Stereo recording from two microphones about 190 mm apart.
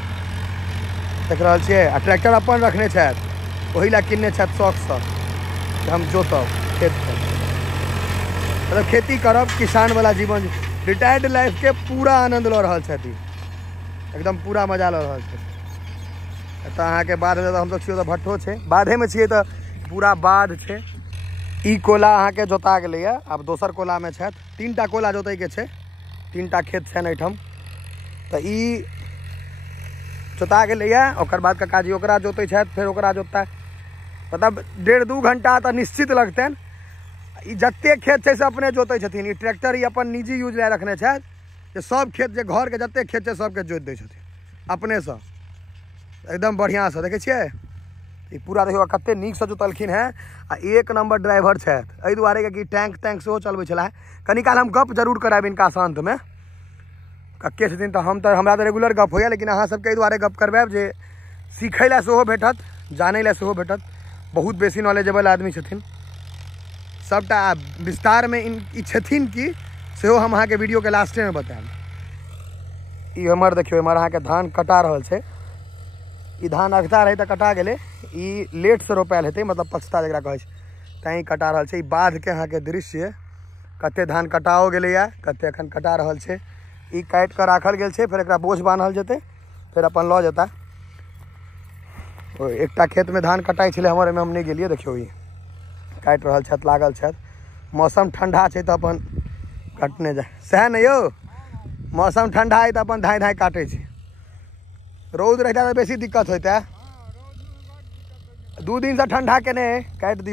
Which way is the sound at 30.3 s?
Centre (ahead or behind).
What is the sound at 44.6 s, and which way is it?
Speech, centre (ahead or behind).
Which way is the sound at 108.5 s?
5° right (ahead or behind).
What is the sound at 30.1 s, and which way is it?
Vehicle, 60° right (ahead or behind).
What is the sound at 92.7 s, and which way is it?
Speech, 15° right (ahead or behind).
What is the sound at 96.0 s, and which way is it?
Speech, 10° left (ahead or behind).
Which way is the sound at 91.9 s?
5° right (ahead or behind).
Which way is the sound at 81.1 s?
10° right (ahead or behind).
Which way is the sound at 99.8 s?
10° right (ahead or behind).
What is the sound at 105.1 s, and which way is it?
A man's voice, 5° left (ahead or behind).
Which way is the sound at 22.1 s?
5° right (ahead or behind).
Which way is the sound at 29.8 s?
40° right (ahead or behind).